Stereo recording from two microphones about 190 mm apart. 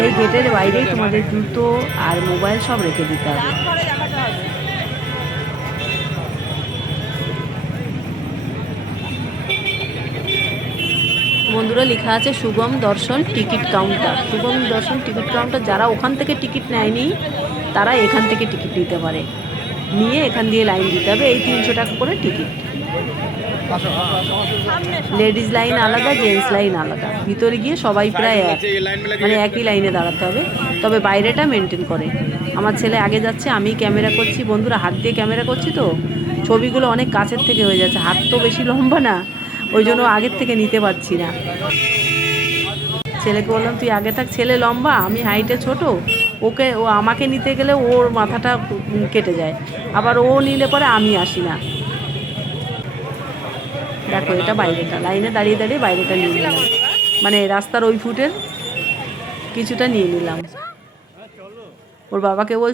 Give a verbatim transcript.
এই গেটের বাইরেই তোমাদের জুতো আর মোবাইল সব রেখে দিতে হবে। বন্ধুরা লেখা আছে শুভম দর্শন টিকিট কাউন্টার। শুভম দর্শন টিকিট কাউন্টার, যারা ওখান থেকে টিকিট নেয়নি তারা এখান থেকে টিকিট নিতে পারে, নিয়ে এখান দিয়ে লাইন দিতে হবে। এই তিনশো টাকা করে টিকিট। লেডিস লাইন আলাদা, জেন্টস লাইন আলাদা। ভিতরে গিয়ে সবাই প্রায় এক, মানে একই লাইনে দাঁড়াতে হবে, তবে বাইরেটা মেনটেন করে। আমার ছেলে আগে যাচ্ছে, আমি ক্যামেরা করছি। বন্ধুরা হাত দিয়ে ক্যামেরা করছি তো ছবিগুলো অনেক কাছের থেকে হয়ে যাচ্ছে, হাত তো বেশি লম্বা না, ওই জন্য আগের থেকে নিতে পারছি না। ছেলেকে বললাম তুই আগে থাক, ছেলে লম্বা, আমি হাইটে ছোট, ওকে ও আমাকে নিতে গেলে ওর মাথাটা কেটে যায়, আবার ও নিলে পরে আমি আসি না। দেখো এটা বাইরেটা, লাইনে দাঁড়িয়ে দাঁড়িয়ে বাইরেটা নিয়ে নিলাম, মানে রাস্তার ওই ফুটের কিছুটা নিয়ে নিলাম। ওর বাবাকে বল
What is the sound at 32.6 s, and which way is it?
Speech, 10° right (ahead or behind).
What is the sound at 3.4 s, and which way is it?
Speech, 40° left (ahead or behind).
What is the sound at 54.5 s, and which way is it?
Speech, 5° right (ahead or behind).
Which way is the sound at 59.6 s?
5° right (ahead or behind).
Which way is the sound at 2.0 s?
5° right (ahead or behind).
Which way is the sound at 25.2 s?
10° right (ahead or behind).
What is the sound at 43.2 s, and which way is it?
Speech, 5° right (ahead or behind).